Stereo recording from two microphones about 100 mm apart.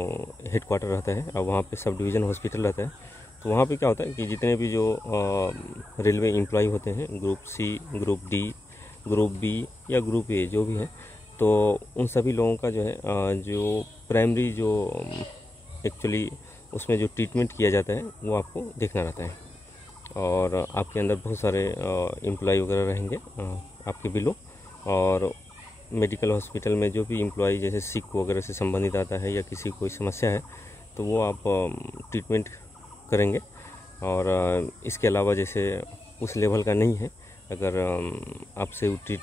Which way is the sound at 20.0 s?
30° left (ahead or behind).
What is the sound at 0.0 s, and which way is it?
Speech, 25° left (ahead or behind).